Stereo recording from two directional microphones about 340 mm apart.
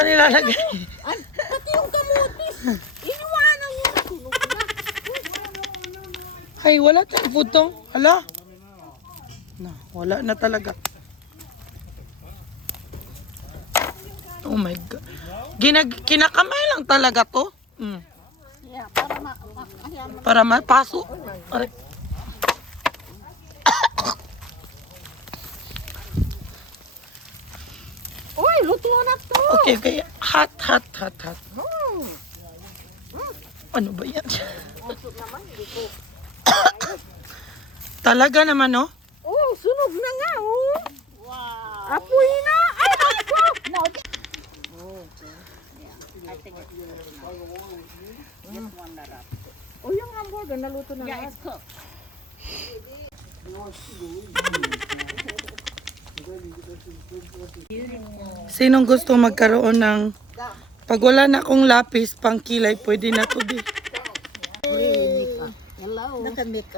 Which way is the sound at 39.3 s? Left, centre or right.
Centre.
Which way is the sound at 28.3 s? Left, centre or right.
Centre.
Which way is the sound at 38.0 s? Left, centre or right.
Centre.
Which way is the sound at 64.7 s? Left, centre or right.
Centre.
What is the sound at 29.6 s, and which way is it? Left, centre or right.
Speech, centre.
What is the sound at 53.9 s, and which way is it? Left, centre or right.
Speech, centre.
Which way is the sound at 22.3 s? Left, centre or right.
Centre.